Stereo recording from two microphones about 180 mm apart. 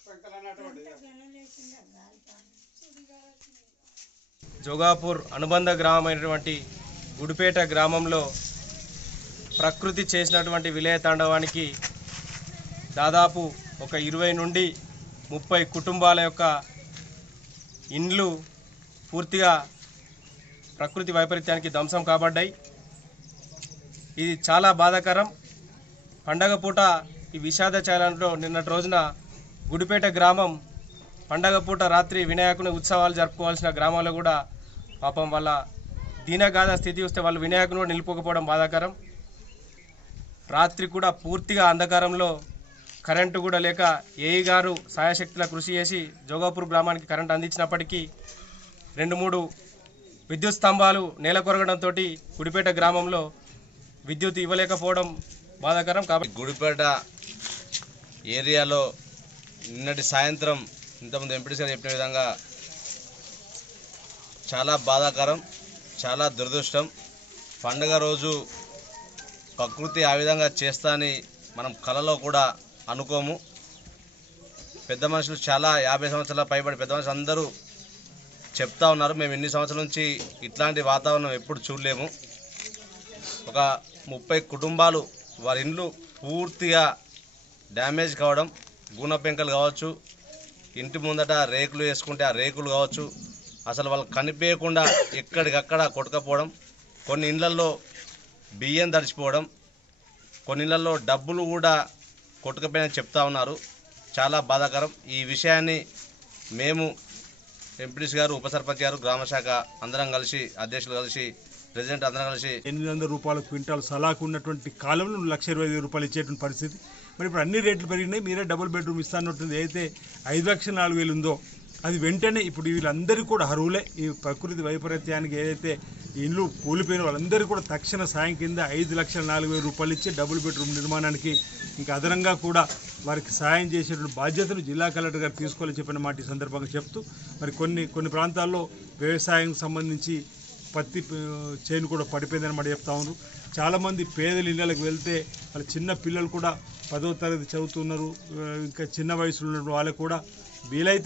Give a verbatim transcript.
జోగాపూర్ అనుబంధ గ్రామమైనటువంటి గుడిపేట గ్రామంలో ప్రకృతి చేసినటువంటి విలయ తాండవానికి దాదాపు ఒక ఇరవై నుండి ముప్పై కుటుంబాల యొక్క ఇండ్లు పూర్తిగా ప్రకృతి వైపరీత్యానికి ధ్వంసం కాబడ్డాయి. ఇది చాలా బాధాకరం. పండగ పూట ఈ విషాద ఛాయలంలో నిన్నటి రోజున గుడిపేట గ్రామం పండగ పూట రాత్రి వినాయకుని ఉత్సవాలు జరుపుకోవాల్సిన గ్రామాల్లో కూడా పాపం వాళ్ళ దీనగాథ స్థితి చూస్తే వాళ్ళు వినాయకుని కూడా నిలుపుకోకపోవడం బాధాకరం. రాత్రి కూడా పూర్తిగా అంధకారంలో కరెంటు కూడా లేక ఏఈ గారు సాయశక్తుల కృషి చేసి జోగాపూర్ గ్రామానికి కరెంటు అందించినప్పటికీ రెండు మూడు విద్యుత్ స్తంభాలు నేల కొరగడంతో గుడిపేట గ్రామంలో విద్యుత్ ఇవ్వలేకపోవడం బాధాకరం. కాబట్టి గుడిపేట ఏరియాలో నిన్నటి సాయంత్రం ఇంతకుముందు ఎంపీడీ గారు చెప్పిన విధంగా చాలా బాధాకరం, చాలా దురదృష్టం. పండుగ రోజు ప్రకృతి ఆ విధంగా చేస్తాని మనం కలలో కూడా అనుకోము. పెద్ద మనుషులు చాలా యాభై సంవత్సరాల పైబడి పెద్ద మనుషులు అందరూ చెప్తా ఉన్నారు, మేము ఇన్ని సంవత్సరాల నుంచి ఇట్లాంటి వాతావరణం ఎప్పుడు చూడలేము. ఒక ముప్పై కుటుంబాలు వారి ఇండ్లు పూర్తిగా డ్యామేజ్ కావడం, గూన పెంకలు కావచ్చు, ఇంటి ముందట రేకులు వేసుకుంటే ఆ రేకులు కావచ్చు, అసలు వాళ్ళు కనిపించకుండా ఎక్కడికక్కడ కొట్టుకపోవడం, కొన్ని ఇళ్లలో బియ్యం తడిచిపోవడం, కొన్ని ఇళ్లలో డబ్బులు కూడా కొట్టుకపోయినని చెప్తా ఉన్నారు. చాలా బాధాకరం. ఈ విషయాన్ని మేము ఎంపీడీసీ గారు, ఉప సర్పంచ్ గారు, గ్రామశాఖ అందరం కలిసి, అధ్యక్షులు కలిసి, ప్రెసిడెంట్ అందరం కలిసి ఎనిమిది వందల రూపాయల క్వింటాల్ సలాకు ఉన్నటువంటి కాలంలో లక్ష ఇరవై ఐదు రూపాయలు ఇచ్చేటువంటి పరిస్థితి. మరి ఇప్పుడు అన్ని రేట్లు పెరిగినాయి. మీరే డబుల్ బెడ్రూమ్ ఇస్తానట్టుంది. అయితే ఐదు లక్షల నాలుగు వేలు ఉందో అది వెంటనే ఇప్పుడు వీళ్ళందరికీ కూడా అర్హులే. ఈ ప్రకృతి వైపరీత్యానికి ఏదైతే ఇండ్లు కూలిపోయిన వాళ్ళందరికీ కూడా తక్షణ సాయం కింద ఐదు లక్షల నాలుగు వేల రూపాయలు ఇచ్చి డబుల్ బెడ్రూమ్ నిర్మాణానికి ఇంకా అదనంగా కూడా వారికి సాయం చేసేటువంటి బాధ్యతను జిల్లా కలెక్టర్ గారు తీసుకోవాలని చెప్పిన మాట ఈ సందర్భంగా చెప్తూ, మరి కొన్ని కొన్ని ప్రాంతాల్లో వ్యవసాయం సంబంధించి పత్తి చేను కూడా పడిపోయిందని మాట చెప్తా ఉన్నారు. చాలామంది పేదల ఇళ్ళకి వెళ్తే వాళ్ళ చిన్న పిల్లలు కూడా పదో తరగతి చదువుతున్నారు, ఇంకా చిన్న వయసులో ఉన్న వాళ్ళకు కూడా వీలైతే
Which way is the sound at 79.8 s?
25° left (ahead or behind).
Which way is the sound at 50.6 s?
5° right (ahead or behind).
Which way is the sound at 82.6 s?
40° left (ahead or behind).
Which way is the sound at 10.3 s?
10° left (ahead or behind).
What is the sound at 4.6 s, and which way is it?
A man's voice, 5° right (ahead or behind).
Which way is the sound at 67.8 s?
10° right (ahead or behind).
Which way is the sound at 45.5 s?
10° right (ahead or behind).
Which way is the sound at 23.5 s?
55° right (ahead or behind).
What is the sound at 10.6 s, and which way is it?
A man's voice, 5° right (ahead or behind).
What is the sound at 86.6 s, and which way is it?
A man's voice, 5° right (ahead or behind).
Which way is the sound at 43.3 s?
10° right (ahead or behind).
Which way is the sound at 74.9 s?
5° right (ahead or behind).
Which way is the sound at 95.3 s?
5° right (ahead or behind).